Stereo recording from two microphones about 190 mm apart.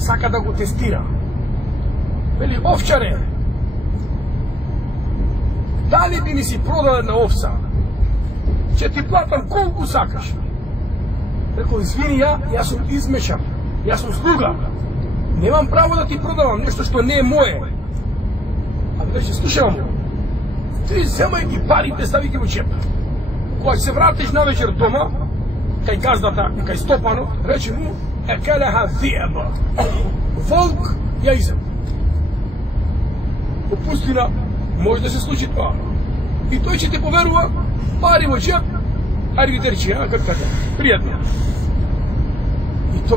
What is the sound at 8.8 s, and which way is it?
A man's voice, 30° right (ahead or behind).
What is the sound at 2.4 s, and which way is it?
A man's voice, 30° right (ahead or behind).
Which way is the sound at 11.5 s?
30° right (ahead or behind).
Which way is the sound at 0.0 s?
30° right (ahead or behind).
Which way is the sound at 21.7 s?
35° right (ahead or behind).